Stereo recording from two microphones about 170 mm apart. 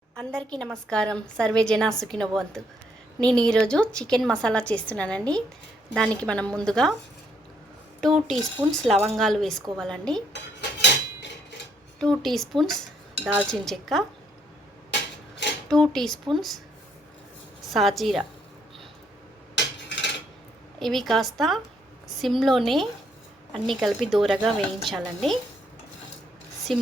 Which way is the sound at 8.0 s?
Centre (ahead or behind).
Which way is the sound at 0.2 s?
5° left (ahead or behind).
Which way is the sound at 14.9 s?
90° left.